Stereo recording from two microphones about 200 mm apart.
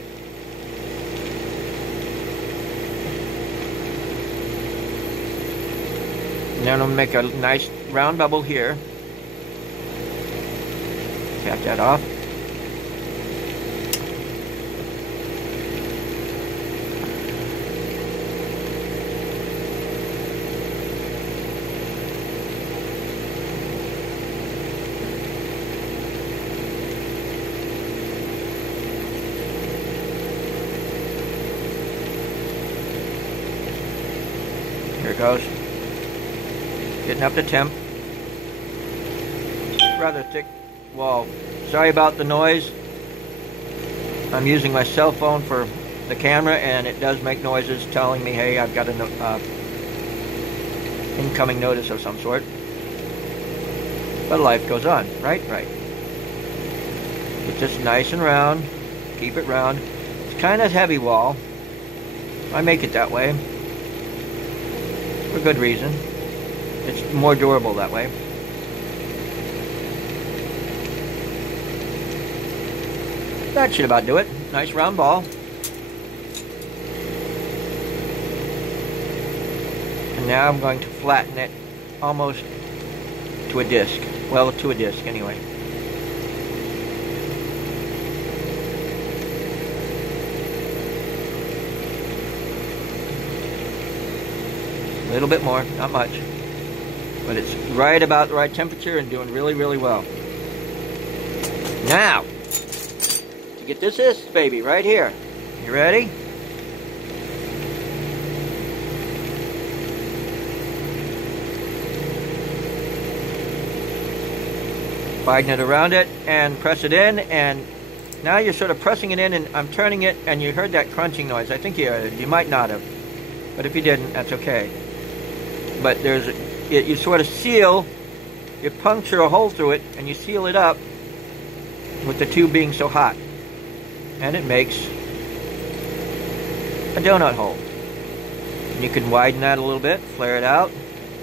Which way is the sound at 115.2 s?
10° right (ahead or behind).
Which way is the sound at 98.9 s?
30° right (ahead or behind).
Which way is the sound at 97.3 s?
10° right (ahead or behind).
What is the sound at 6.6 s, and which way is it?
A man's voice, 15° right (ahead or behind).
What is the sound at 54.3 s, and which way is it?
Speech, 15° right (ahead or behind).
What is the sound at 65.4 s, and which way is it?
Speech, 15° right (ahead or behind).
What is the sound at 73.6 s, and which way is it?
Speech, 20° right (ahead or behind).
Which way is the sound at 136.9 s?
15° right (ahead or behind).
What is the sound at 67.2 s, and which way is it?
Speech, 15° right (ahead or behind).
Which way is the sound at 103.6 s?
20° right (ahead or behind).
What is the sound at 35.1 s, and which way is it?
Speech, 15° right (ahead or behind).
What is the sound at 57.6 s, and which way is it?
Speech, 15° right (ahead or behind).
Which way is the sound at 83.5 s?
10° right (ahead or behind).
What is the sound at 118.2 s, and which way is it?
Speech, 15° right (ahead or behind).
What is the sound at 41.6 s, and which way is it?
Speech, 15° right (ahead or behind).